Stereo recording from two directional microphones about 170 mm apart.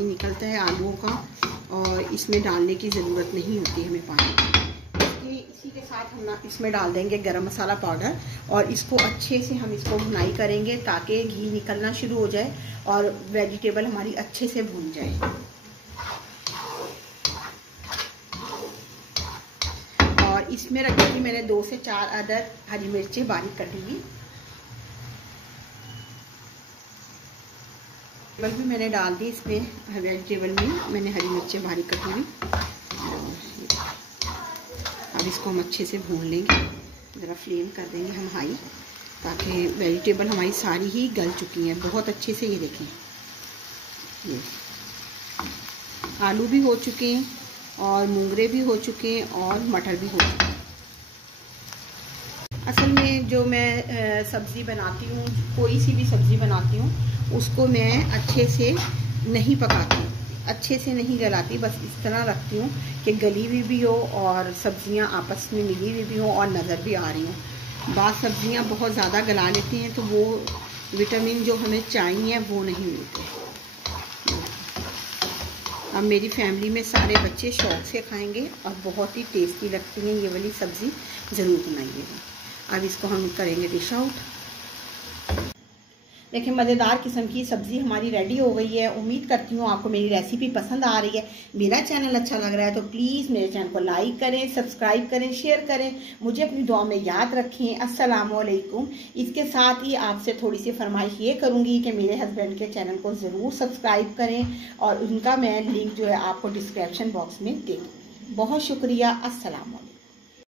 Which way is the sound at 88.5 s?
40° right (ahead or behind).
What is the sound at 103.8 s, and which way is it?
A woman's voice, 40° right (ahead or behind).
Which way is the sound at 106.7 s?
35° right (ahead or behind).